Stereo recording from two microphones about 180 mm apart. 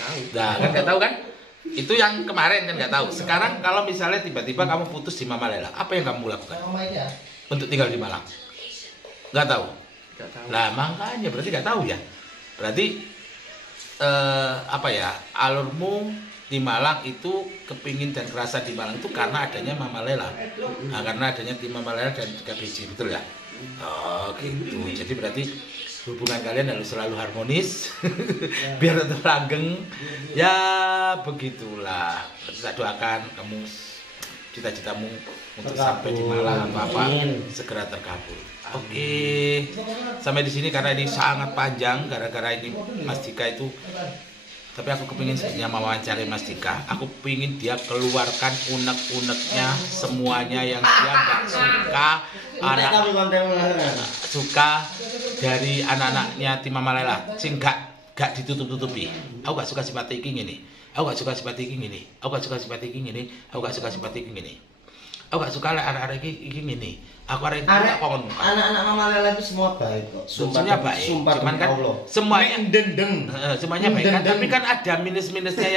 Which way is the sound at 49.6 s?
Centre (ahead or behind).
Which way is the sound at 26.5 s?
Centre (ahead or behind).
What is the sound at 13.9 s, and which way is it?
Speech, 5° left (ahead or behind).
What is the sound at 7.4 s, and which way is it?
Speech, centre (ahead or behind).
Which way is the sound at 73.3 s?
5° left (ahead or behind).